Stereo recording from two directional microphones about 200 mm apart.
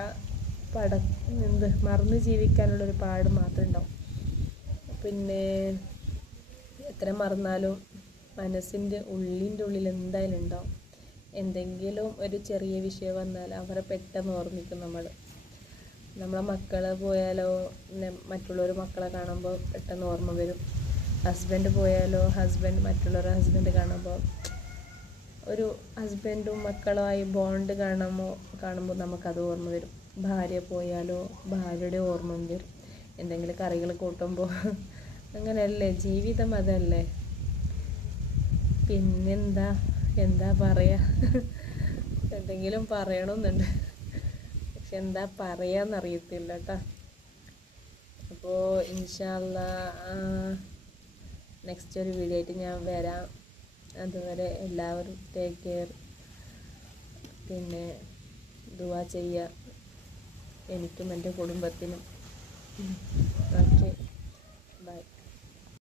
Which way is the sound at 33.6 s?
10° left (ahead or behind).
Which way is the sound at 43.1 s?
15° left (ahead or behind).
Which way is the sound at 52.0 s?
15° left (ahead or behind).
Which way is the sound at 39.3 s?
15° left (ahead or behind).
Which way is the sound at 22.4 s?
10° left (ahead or behind).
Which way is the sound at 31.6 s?
10° left (ahead or behind).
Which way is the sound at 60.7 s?
10° left (ahead or behind).